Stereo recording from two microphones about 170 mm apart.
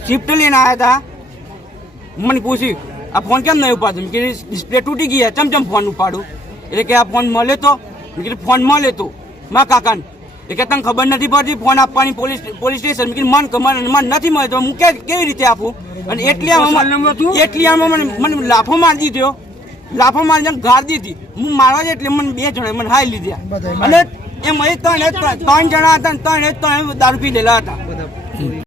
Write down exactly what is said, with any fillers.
Shift लेने आया था, मैंने पूछी अब फोन केम नहीं उपाड़ू, डिस्प्ले टूटी गई है, चमचम फोन उपाड़ू એટલે કે આ ફોન મળે તો મેં કીધું ફોન મળે તો મા કાકાને એ કે તને ખબર નથી પડતી ફોન આપવાની પોલીસ પોલીસ સ્ટેશન મેં કીધું મન કમર મન નથી મળે તો હું કેવી રીતે આપું અને એટલી આમાં એટલી આમાં મને મને લાફો મારી દીધો લાફો મારી ગાળ દીધી હું મારવા જ એટલે મને બે જણા મને હાઈ લીધા અને એમ ત્રણ ત્રણ જણા હતા ત્રણ ત્રણ દારૂ પી લેલા હતા.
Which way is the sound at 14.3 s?
20° left (ahead or behind).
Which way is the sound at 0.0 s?
15° left (ahead or behind).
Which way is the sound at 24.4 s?
20° left (ahead or behind).